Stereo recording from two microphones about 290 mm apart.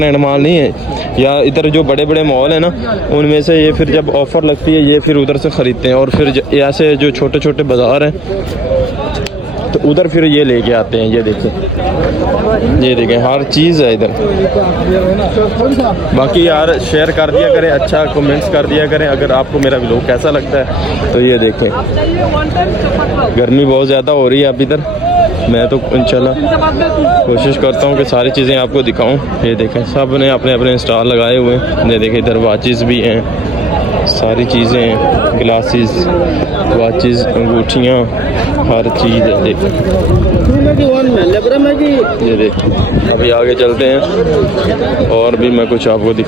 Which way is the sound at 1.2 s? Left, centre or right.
Left.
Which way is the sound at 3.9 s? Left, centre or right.
Left.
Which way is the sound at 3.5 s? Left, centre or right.
Centre.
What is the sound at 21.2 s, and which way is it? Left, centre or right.
A man's voice, centre.